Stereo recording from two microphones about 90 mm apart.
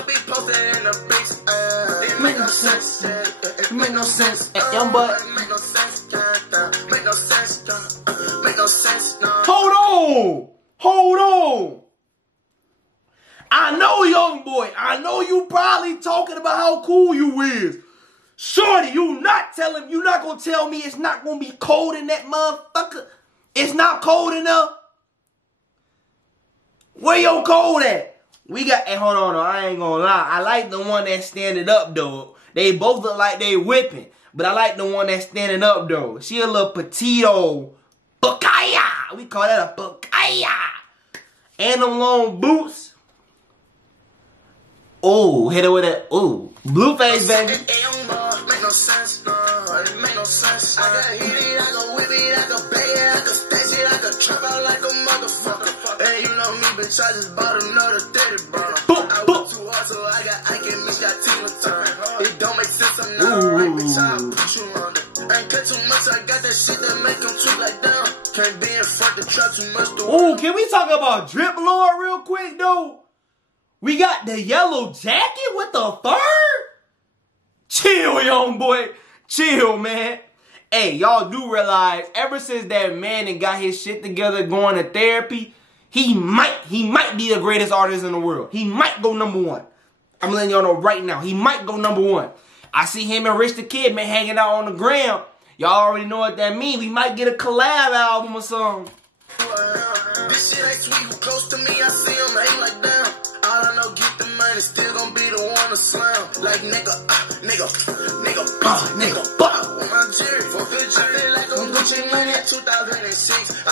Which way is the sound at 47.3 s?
20° right (ahead or behind).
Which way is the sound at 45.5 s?
Centre (ahead or behind).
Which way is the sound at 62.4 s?
20° right (ahead or behind).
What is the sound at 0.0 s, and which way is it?
Music, 20° right (ahead or behind).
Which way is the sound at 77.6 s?
5° left (ahead or behind).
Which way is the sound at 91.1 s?
10° left (ahead or behind).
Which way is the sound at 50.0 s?
20° right (ahead or behind).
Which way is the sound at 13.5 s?
15° left (ahead or behind).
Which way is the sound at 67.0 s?
20° right (ahead or behind).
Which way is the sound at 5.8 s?
20° right (ahead or behind).